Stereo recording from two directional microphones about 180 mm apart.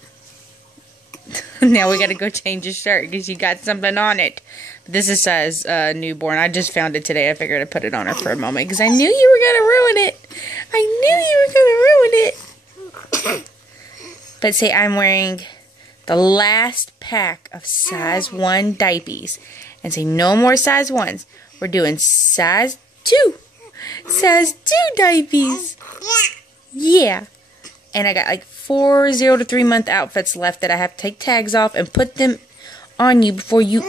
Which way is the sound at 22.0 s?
45° left (ahead or behind).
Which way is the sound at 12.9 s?
15° left (ahead or behind).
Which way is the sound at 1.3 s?
10° left (ahead or behind).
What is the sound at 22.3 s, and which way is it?
Speech, 20° left (ahead or behind).